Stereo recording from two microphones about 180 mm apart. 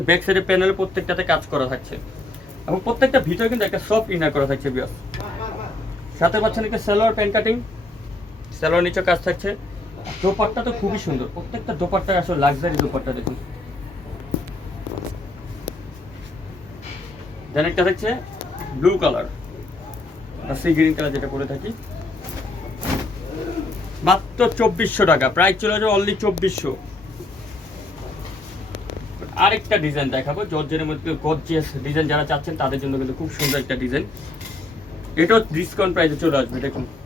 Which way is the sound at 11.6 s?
25° right (ahead or behind).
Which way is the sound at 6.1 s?
20° right (ahead or behind).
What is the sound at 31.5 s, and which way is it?
Speech, 10° left (ahead or behind).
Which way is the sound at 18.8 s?
5° right (ahead or behind).